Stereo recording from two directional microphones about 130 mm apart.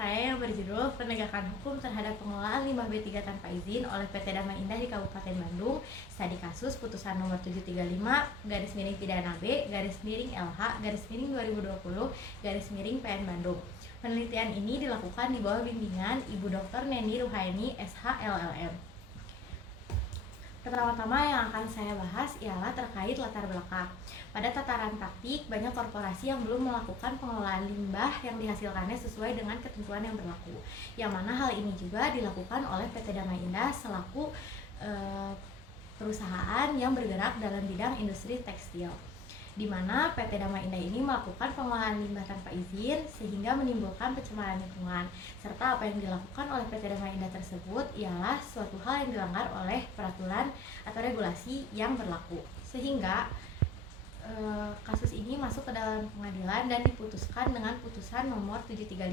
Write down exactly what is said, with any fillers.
Saya yang berjudul Penegakan Hukum Terhadap Pengelolaan Limbah B tiga Tanpa Izin oleh P T Damai Indah di Kabupaten Bandung, studi kasus putusan nomor tujuh tiga lima garis miring pidana B garis miring L H garis miring dua ribu dua puluh garis miring P N Bandung. Penelitian ini dilakukan di bawah bimbingan Ibu Doktor Neni Ruhaini S H L L M. Pertama-tama yang akan saya bahas ialah terkait latar belakang. Pada tataran praktik, banyak korporasi yang belum melakukan pengelolaan limbah yang dihasilkannya sesuai dengan ketentuan yang berlaku. Yang mana hal ini juga dilakukan oleh P T Damai Indah selaku e, perusahaan yang bergerak dalam bidang industri tekstil. Di mana P T Damai Indah ini melakukan pengelolaan limbah tanpa izin sehingga menimbulkan pencemaran lingkungan. Serta apa yang dilakukan oleh P T Damai Indah tersebut ialah suatu hal yang dilanggar oleh peraturan atau regulasi yang berlaku. Sehingga e, kasus ini masuk ke dalam pengadilan dan diputuskan dengan putusan nomor tujuh tiga lima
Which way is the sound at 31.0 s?
20° left (ahead or behind).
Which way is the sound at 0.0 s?
25° left (ahead or behind).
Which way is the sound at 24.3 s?
20° left (ahead or behind).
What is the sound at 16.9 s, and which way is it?
A woman's voice, 20° left (ahead or behind).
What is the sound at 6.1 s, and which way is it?
A woman's voice, 20° left (ahead or behind).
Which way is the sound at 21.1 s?
20° left (ahead or behind).